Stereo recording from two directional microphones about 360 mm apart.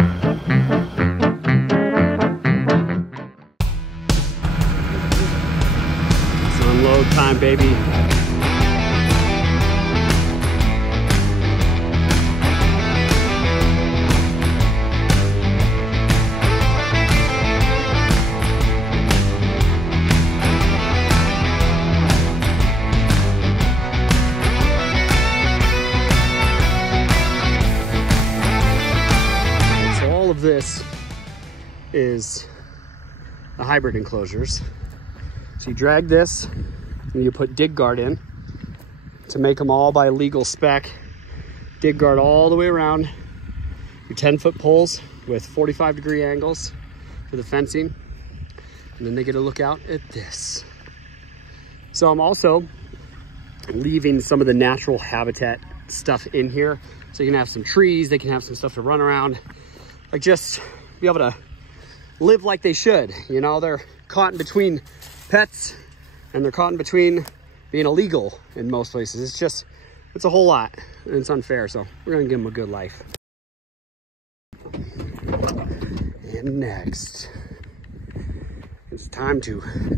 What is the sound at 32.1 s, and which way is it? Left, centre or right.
Speech, centre.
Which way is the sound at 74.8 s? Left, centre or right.
Centre.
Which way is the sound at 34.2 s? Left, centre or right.
Centre.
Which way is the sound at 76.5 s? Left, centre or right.
Centre.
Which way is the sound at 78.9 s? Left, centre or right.
Centre.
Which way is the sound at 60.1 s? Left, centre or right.
Centre.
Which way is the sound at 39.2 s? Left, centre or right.
Centre.